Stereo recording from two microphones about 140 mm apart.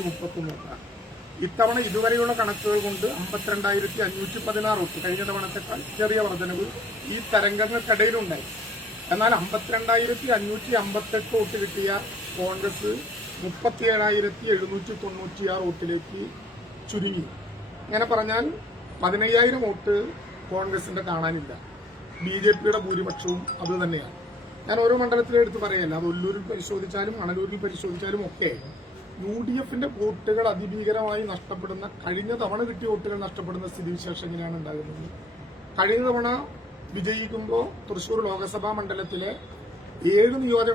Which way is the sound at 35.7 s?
30° right (ahead or behind).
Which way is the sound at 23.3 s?
15° left (ahead or behind).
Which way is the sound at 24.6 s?
35° right (ahead or behind).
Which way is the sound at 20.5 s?
35° right (ahead or behind).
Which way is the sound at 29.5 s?
35° right (ahead or behind).